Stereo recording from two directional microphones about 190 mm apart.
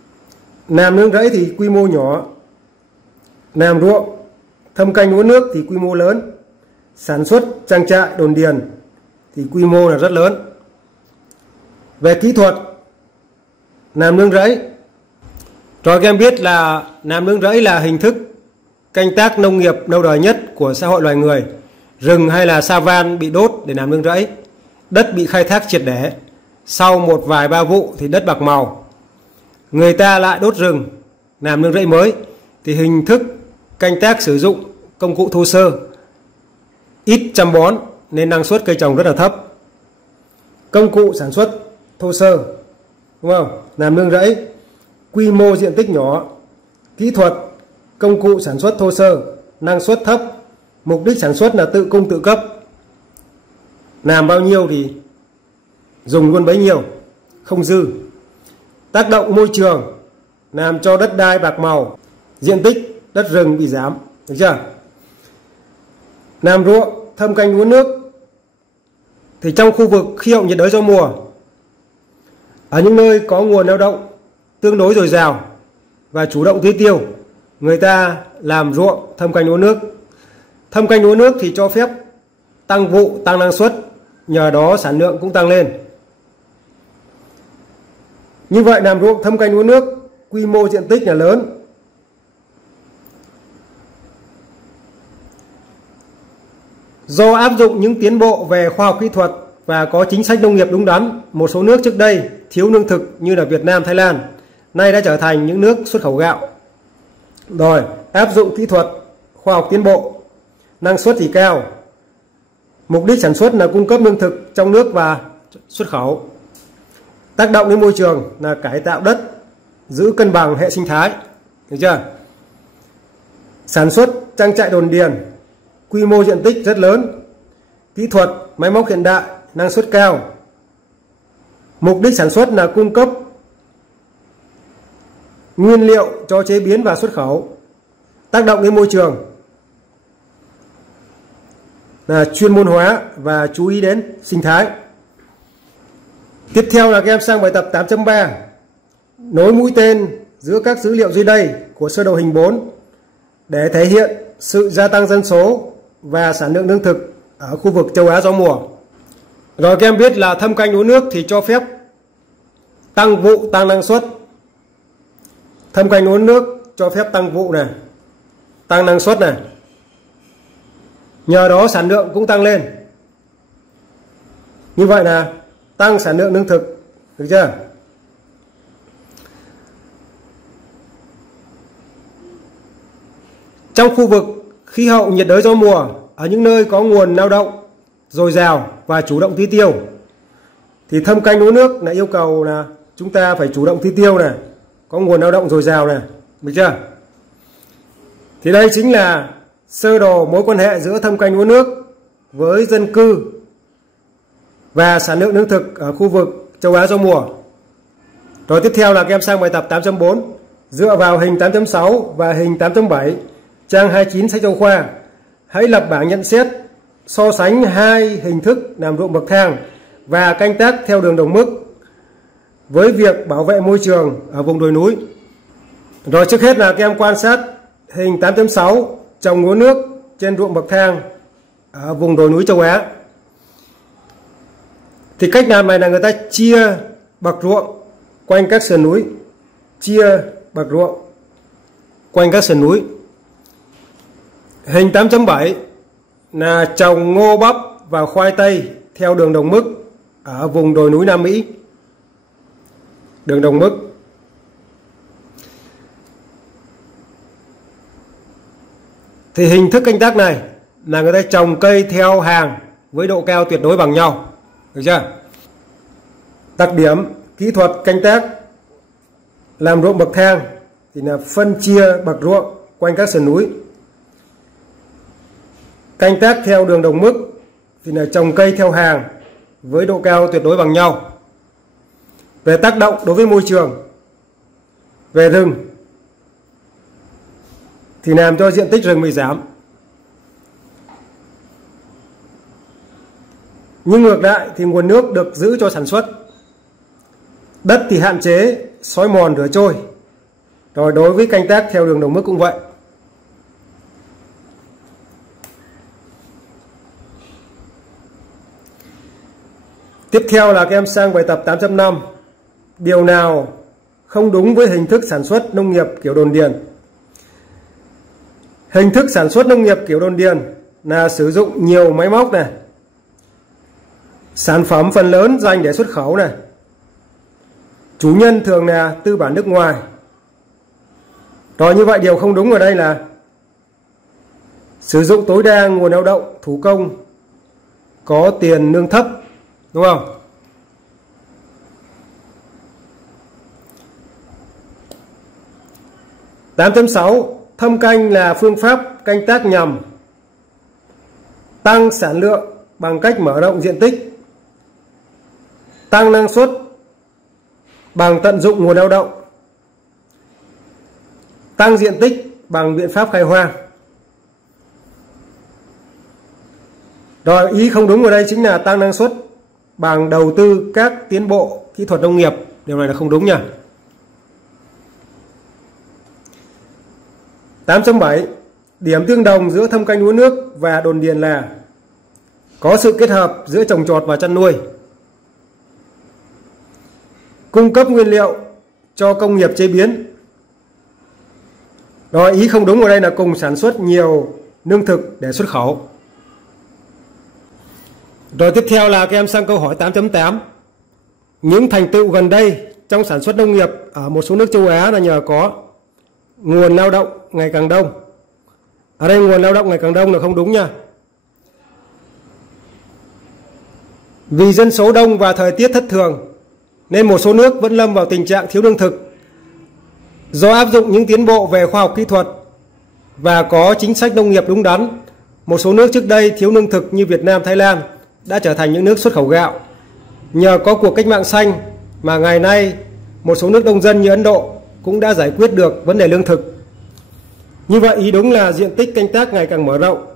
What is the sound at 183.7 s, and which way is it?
A man's voice, 10° left (ahead or behind).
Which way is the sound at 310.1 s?
10° right (ahead or behind).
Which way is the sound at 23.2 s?
Centre (ahead or behind).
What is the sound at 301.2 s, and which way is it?
A man's voice, 10° right (ahead or behind).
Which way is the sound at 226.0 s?
5° right (ahead or behind).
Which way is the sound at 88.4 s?
15° right (ahead or behind).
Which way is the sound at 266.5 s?
15° right (ahead or behind).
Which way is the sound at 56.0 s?
20° right (ahead or behind).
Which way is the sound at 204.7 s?
15° right (ahead or behind).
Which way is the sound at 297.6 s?
15° right (ahead or behind).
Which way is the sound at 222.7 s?
10° right (ahead or behind).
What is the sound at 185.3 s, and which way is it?
A man's voice, 10° left (ahead or behind).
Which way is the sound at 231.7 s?
10° right (ahead or behind).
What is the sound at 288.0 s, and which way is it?
Speech, 10° right (ahead or behind).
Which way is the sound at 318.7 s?
10° right (ahead or behind).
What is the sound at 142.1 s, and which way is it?
A man's voice, 15° right (ahead or behind).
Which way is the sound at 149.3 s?
20° right (ahead or behind).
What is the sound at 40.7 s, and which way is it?
A man's voice, 20° right (ahead or behind).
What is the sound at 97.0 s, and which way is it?
A man's voice, 15° left (ahead or behind).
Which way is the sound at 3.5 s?
15° right (ahead or behind).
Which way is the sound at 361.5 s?
10° right (ahead or behind).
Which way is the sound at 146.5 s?
15° right (ahead or behind).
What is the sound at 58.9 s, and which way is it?
A man's voice, 20° right (ahead or behind).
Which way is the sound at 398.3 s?
35° right (ahead or behind).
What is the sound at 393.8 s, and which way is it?
A man's voice, 10° right (ahead or behind).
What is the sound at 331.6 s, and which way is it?
A man's voice, 10° right (ahead or behind).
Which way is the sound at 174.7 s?
20° right (ahead or behind).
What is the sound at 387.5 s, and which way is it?
A man's voice, 10° right (ahead or behind).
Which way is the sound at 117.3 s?
15° right (ahead or behind).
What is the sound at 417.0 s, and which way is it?
A man's voice, 5° left (ahead or behind).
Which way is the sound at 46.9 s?
20° right (ahead or behind).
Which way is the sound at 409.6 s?
45° right (ahead or behind).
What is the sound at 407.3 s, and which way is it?
A man's voice, 45° right (ahead or behind).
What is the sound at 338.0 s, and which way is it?
A man's voice, 10° right (ahead or behind).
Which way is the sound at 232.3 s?
5° left (ahead or behind).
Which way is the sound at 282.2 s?
10° right (ahead or behind).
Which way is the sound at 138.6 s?
15° right (ahead or behind).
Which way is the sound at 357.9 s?
15° right (ahead or behind).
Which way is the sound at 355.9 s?
15° right (ahead or behind).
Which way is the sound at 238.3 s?
10° right (ahead or behind).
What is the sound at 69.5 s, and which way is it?
Speech, 5° left (ahead or behind).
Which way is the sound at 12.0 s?
20° right (ahead or behind).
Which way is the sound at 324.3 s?
10° right (ahead or behind).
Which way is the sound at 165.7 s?
15° right (ahead or behind).